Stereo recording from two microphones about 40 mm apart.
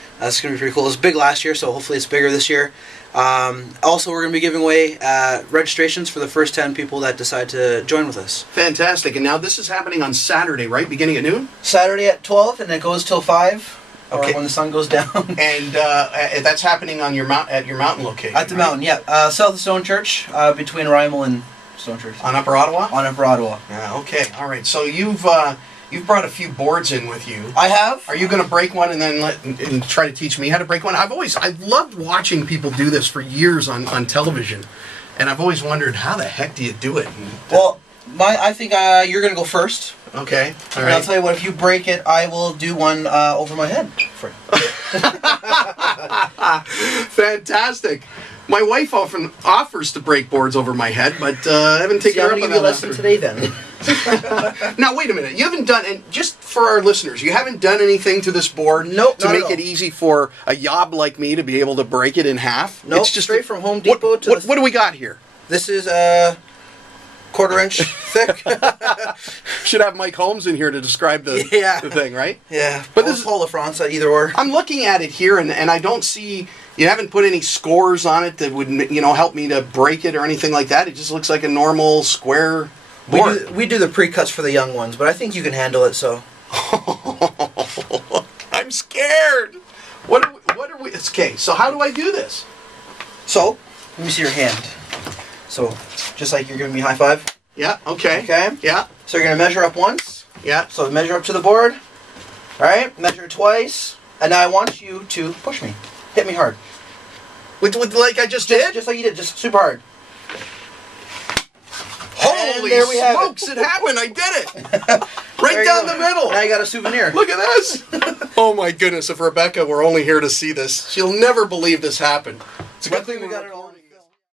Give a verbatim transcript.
That's going to be pretty cool. It was big last year, so hopefully it's bigger this year. Um, also, we're going to be giving away uh, registrations for the first ten people that decide to join with us. Fantastic. And now this is happening on Saturday, right? Beginning at noon? Saturday at twelve, and it goes till five. Okay. Or when the sun goes down. And uh, that's happening on your mount at your mountain location. At the right? mountain, yeah. Uh, south of Stone Church, uh, between Rymal and Stone Church. On Upper Ottawa? On Upper Ottawa. Yeah. Okay. All right. So you've uh, you've brought a few boards in with you. I have. Are you going to break one and then let and try to teach me how to break one? I've always I've loved watching people do this for years on on television, and I've always wondered how the heck do you do it? And, well, my I think uh, you're going to go first. Okay. All right. And I'll tell you what, if you break it, I will do one uh, over my head for you. Fantastic. My wife often offers to break boards over my head, but uh, I haven't taken her up on that lesson today then. Now, wait a minute. You haven't done, and just for our listeners, you haven't done anything to this board nope, to make it easy for a yob like me to be able to break it in half? No, nope, it's just straight a, from Home Depot what, to what, what do we got here? This is a... Uh, quarter inch thick. Should have Mike Holmes in here to describe the, yeah. the thing, right? Yeah. But this is Paul LaFrance, either or. I'm looking at it here, and, and I don't see, you haven't put any scores on it that would, you know, help me to break it or anything like that. It just looks like a normal square board. We do, we do the pre-cuts for the young ones, but I think you can handle it, so. I'm scared. What are we, what are we, okay, so how do I do this? So, let me see your hand. So, just like you're giving me a high five. Yeah, okay. Okay? Yeah. So you're going to measure up once. Yeah. So measure up to the board. Alright, measure twice. And now I want you to push me. Hit me hard. With, with like I just, just did? Just like you did, just super hard. Holy there we smokes, have it. it happened, I did it! Right down the middle! Now you got a souvenir. Look at this! Oh my goodness, if Rebecca were only here to see this, she'll never believe this happened. It's a good thing we got it all.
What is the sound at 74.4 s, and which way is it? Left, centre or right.
Speech, centre.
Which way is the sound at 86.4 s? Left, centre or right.
Centre.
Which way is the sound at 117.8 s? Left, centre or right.
Centre.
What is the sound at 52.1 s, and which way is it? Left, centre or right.
Speech, left.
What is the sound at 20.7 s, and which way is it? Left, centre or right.
Speech, centre.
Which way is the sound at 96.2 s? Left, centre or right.
Centre.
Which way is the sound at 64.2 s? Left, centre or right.
Centre.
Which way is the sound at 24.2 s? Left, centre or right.
Centre.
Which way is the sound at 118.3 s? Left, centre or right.
Centre.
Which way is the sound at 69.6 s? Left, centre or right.
Right.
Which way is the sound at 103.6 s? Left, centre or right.
Left.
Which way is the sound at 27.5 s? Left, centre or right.
Centre.